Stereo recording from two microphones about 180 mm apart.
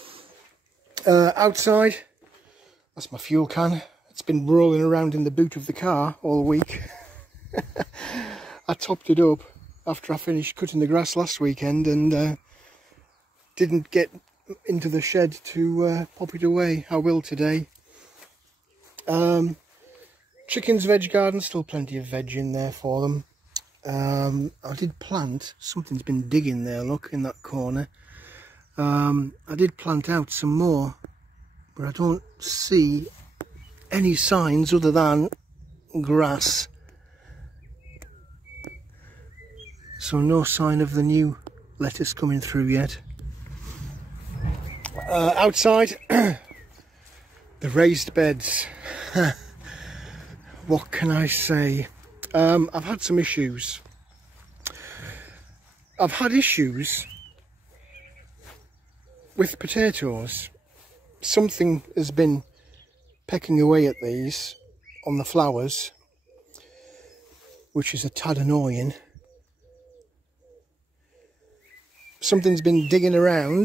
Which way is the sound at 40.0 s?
10° right (ahead or behind).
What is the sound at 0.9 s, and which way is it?
Speech, 20° right (ahead or behind).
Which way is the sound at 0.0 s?
30° right (ahead or behind).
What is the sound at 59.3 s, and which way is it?
Speech, 10° right (ahead or behind).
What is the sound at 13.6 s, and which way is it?
Speech, centre (ahead or behind).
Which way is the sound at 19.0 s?
10° right (ahead or behind).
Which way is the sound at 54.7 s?
15° right (ahead or behind).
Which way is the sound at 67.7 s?
10° right (ahead or behind).